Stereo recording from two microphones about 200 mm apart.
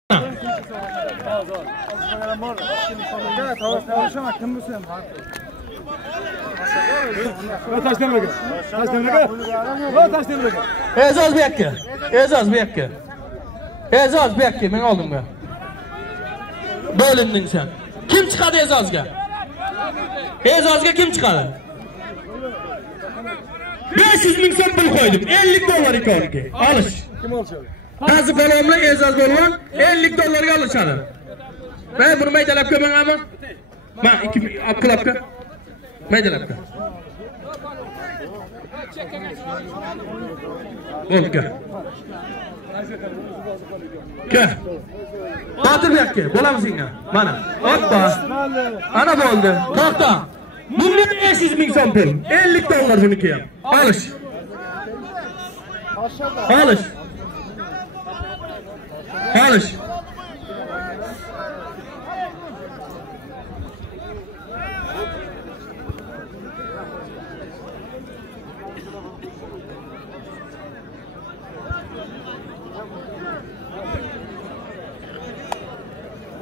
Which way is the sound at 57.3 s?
50° right (ahead or behind).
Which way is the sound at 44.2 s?
45° left (ahead or behind).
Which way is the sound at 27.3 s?
20° left (ahead or behind).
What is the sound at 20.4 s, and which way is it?
Speech, 35° left (ahead or behind).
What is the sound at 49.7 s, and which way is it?
A man's voice, 25° right (ahead or behind).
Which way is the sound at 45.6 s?
15° left (ahead or behind).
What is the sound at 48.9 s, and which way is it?
Speech, centre (ahead or behind).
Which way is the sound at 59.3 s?
60° right (ahead or behind).